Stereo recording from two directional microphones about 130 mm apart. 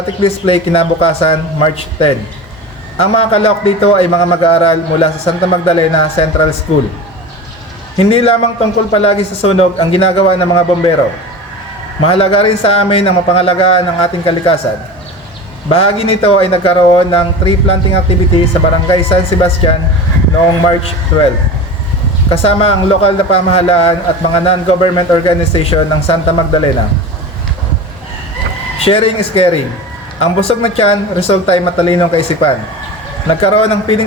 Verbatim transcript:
Display kinabukasan March tenth. Ang mga kalahok dito ay mga mag-aaral mula sa Santa Magdalena Central School. Hindi lamang tungkol palagi sa sunog ang ginagawa ng mga bombero. Mahalaga rin sa amin ang mapangalagaan ng ating kalikasan. Bahagi nito ay nagkaroon ng tree planting activity sa Barangay San Sebastian noong March twelfth. Kasama ang lokal na pamahalaan at mga non-government organization ng Santa Magdalena. Sharing is caring. Ang busog na tiyan, resulta ay matalinong kaisipan. Nagkaroon ng piling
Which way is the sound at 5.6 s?
45° left (ahead or behind).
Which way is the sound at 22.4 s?
45° left (ahead or behind).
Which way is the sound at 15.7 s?
45° left (ahead or behind).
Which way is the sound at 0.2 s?
45° left (ahead or behind).